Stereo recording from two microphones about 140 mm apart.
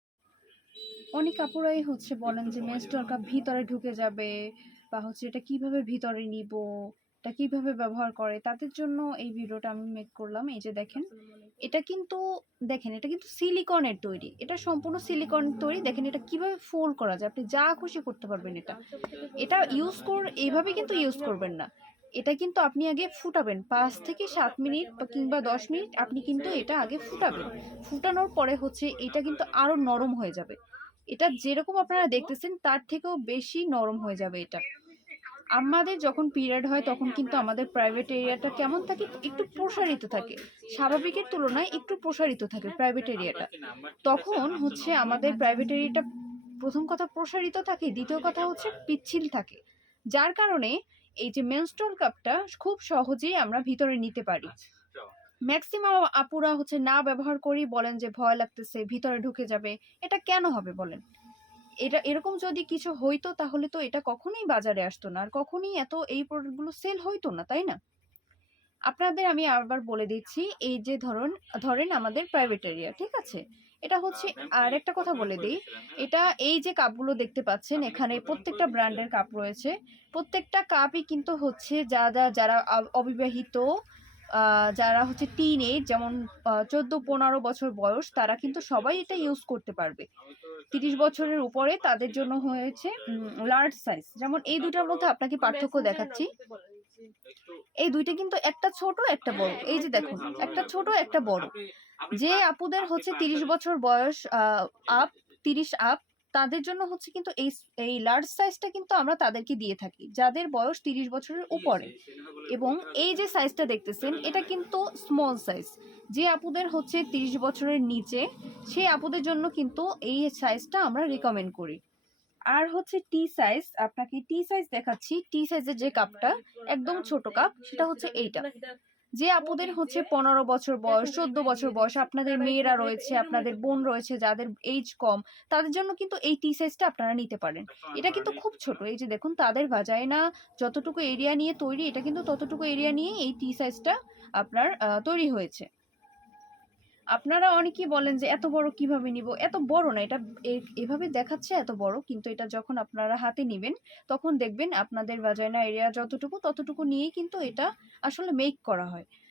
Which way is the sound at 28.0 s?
35° right (ahead or behind).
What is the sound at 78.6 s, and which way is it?
A woman's voice, 35° right (ahead or behind).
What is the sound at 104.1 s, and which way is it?
Speech, 20° right (ahead or behind).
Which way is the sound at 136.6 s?
25° right (ahead or behind).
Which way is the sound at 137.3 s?
40° right (ahead or behind).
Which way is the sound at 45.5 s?
40° right (ahead or behind).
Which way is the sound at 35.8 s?
25° right (ahead or behind).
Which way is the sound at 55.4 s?
25° right (ahead or behind).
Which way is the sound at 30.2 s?
25° right (ahead or behind).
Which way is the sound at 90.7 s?
25° right (ahead or behind).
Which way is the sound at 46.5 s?
25° right (ahead or behind).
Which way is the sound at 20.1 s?
40° right (ahead or behind).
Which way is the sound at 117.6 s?
35° right (ahead or behind).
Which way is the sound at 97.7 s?
20° right (ahead or behind).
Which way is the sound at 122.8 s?
25° right (ahead or behind).